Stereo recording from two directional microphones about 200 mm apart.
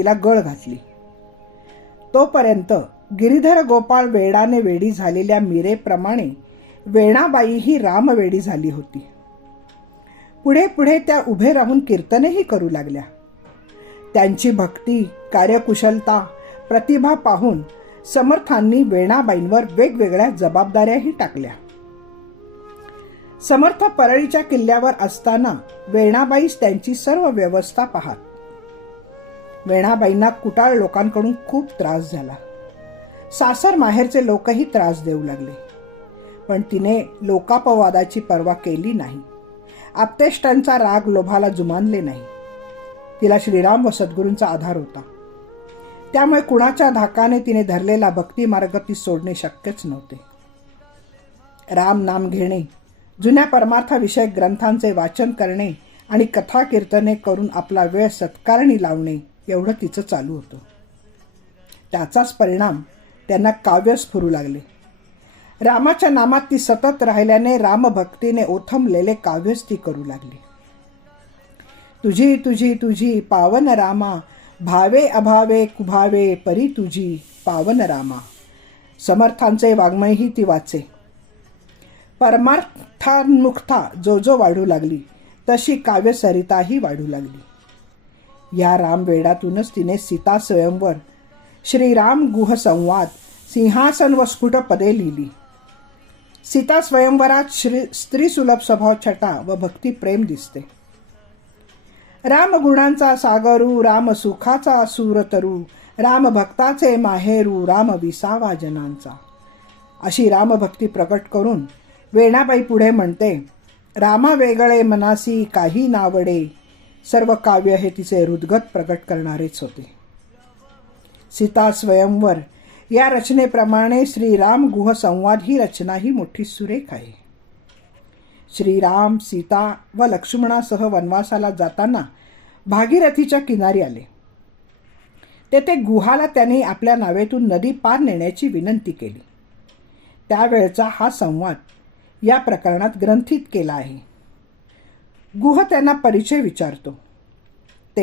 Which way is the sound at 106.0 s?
45° left (ahead or behind).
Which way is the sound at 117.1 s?
45° left (ahead or behind).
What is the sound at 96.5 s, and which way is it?
Speech, 45° left (ahead or behind).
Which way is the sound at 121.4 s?
50° left (ahead or behind).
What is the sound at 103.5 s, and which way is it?
Speech, 30° left (ahead or behind).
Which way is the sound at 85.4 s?
50° left (ahead or behind).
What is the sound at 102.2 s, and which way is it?
Speech, 45° left (ahead or behind).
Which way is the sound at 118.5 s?
35° left (ahead or behind).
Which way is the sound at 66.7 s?
30° left (ahead or behind).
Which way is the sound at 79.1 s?
50° left (ahead or behind).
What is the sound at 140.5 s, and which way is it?
Speech, 50° left (ahead or behind).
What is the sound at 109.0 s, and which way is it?
Speech, 35° left (ahead or behind).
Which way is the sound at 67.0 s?
45° left (ahead or behind).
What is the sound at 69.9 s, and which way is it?
Speech, 30° left (ahead or behind).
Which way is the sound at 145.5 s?
45° left (ahead or behind).